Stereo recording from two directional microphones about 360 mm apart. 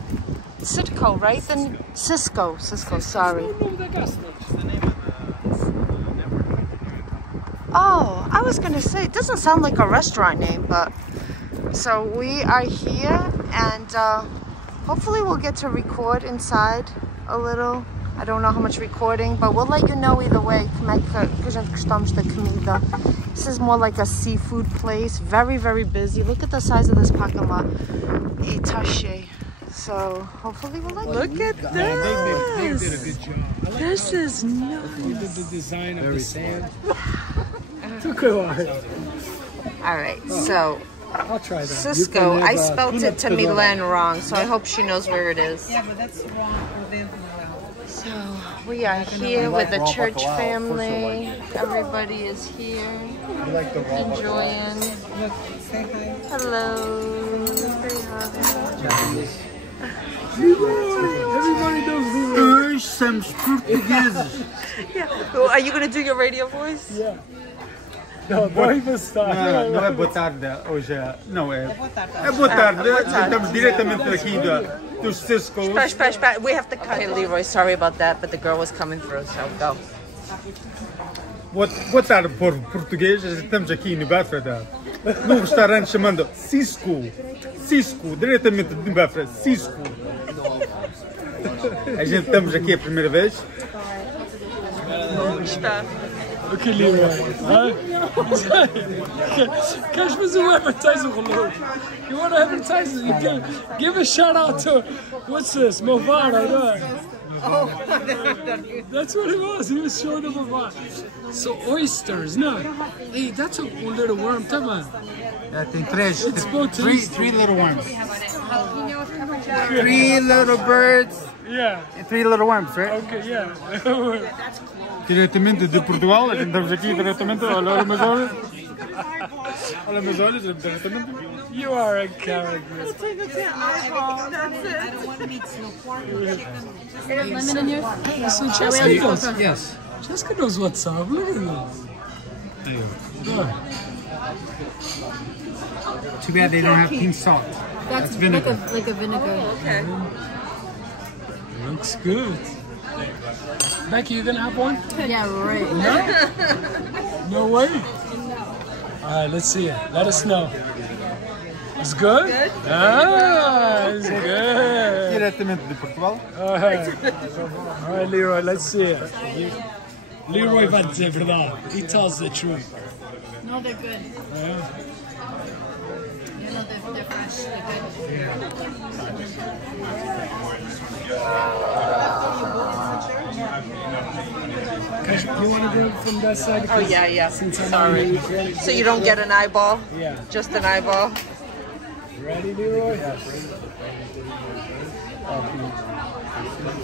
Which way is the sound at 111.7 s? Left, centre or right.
Centre.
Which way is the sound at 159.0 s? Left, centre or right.
Centre.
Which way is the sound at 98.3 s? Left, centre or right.
Centre.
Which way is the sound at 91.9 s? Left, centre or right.
Centre.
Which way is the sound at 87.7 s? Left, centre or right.
Centre.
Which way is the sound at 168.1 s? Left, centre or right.
Centre.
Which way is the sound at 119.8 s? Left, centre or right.
Left.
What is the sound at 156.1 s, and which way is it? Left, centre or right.
Speech, right.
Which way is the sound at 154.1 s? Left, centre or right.
Centre.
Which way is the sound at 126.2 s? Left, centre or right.
Centre.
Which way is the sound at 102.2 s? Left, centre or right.
Centre.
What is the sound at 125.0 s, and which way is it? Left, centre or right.
A man's voice, left.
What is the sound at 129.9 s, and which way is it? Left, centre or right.
A man's voice, left.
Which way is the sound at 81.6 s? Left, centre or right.
Centre.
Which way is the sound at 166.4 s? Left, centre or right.
Centre.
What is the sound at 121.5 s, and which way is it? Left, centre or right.
A man's voice, centre.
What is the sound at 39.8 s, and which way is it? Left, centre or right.
Speech, centre.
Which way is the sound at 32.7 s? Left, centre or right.
Right.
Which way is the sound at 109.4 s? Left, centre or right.
Right.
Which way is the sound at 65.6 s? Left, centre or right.
Centre.